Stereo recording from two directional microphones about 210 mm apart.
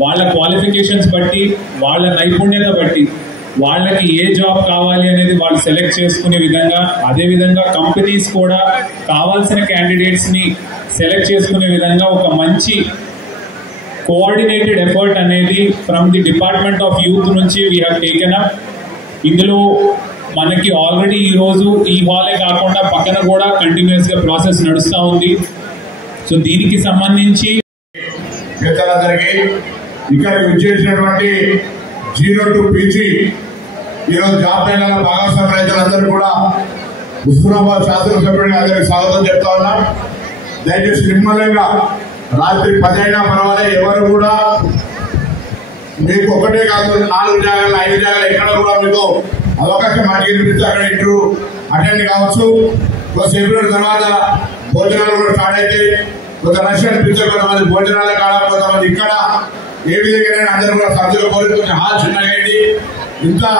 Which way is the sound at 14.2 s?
40° right (ahead or behind).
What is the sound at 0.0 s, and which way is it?
A man's voice, 40° right (ahead or behind).